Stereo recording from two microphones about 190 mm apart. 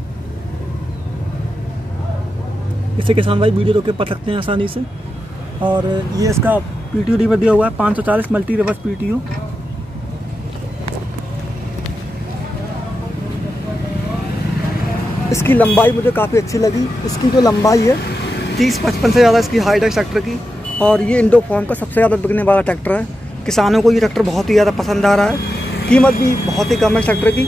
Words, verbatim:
इससे किसान भाई वीडियो रोक के पढ़ सकते हैं आसानी से। और ये इसका पीटीओ रिवर दिया हुआ है पाँच सौ चालीस मल्टी रिवर्स पीटीओ। इसकी लंबाई मुझे काफ़ी अच्छी लगी। इसकी जो लंबाई है तीस पचपन से ज़्यादा इसकी हाइट है इस ट्रैक्टर की। और ये इंडो फॉर्म का सबसे ज़्यादा बिकने वाला ट्रैक्टर है। किसानों को ये ट्रैक्टर बहुत ही ज़्यादा पसंद आ रहा है। कीमत भी बहुत ही कम है इस ट्रैक्टर की।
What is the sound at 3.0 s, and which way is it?
Speech, 25° right (ahead or behind).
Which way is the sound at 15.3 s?
10° left (ahead or behind).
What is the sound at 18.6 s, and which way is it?
Speech, centre (ahead or behind).